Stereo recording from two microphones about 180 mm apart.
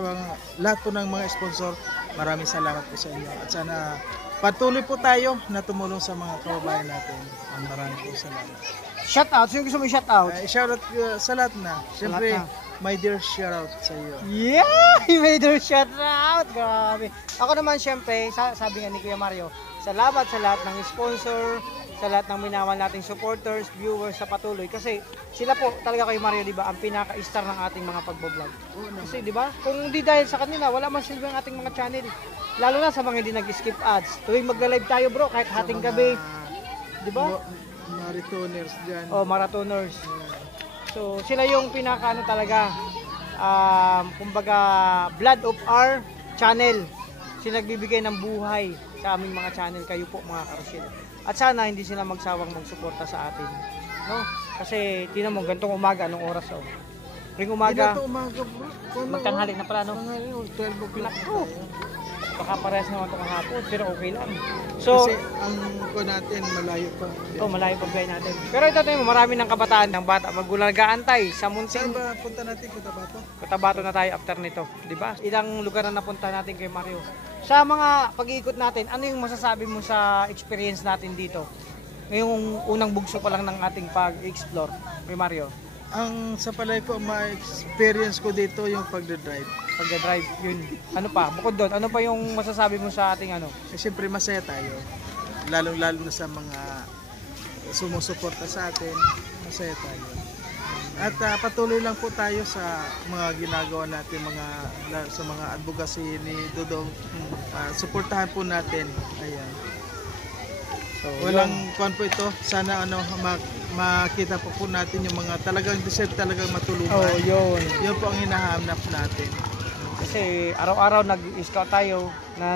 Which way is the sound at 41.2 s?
10° left (ahead or behind).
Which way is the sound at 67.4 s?
15° left (ahead or behind).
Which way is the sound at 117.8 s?
25° right (ahead or behind).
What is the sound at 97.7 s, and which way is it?
Speech, 25° right (ahead or behind).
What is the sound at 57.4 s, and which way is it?
Speech, 10° left (ahead or behind).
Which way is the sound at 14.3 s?
20° left (ahead or behind).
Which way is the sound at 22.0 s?
15° left (ahead or behind).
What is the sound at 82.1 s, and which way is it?
A man's voice, 20° left (ahead or behind).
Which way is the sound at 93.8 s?
25° right (ahead or behind).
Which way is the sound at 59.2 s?
10° left (ahead or behind).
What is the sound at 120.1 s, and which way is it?
Speech, 20° left (ahead or behind).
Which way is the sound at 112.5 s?
20° right (ahead or behind).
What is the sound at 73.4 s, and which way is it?
A man's voice, 5° right (ahead or behind).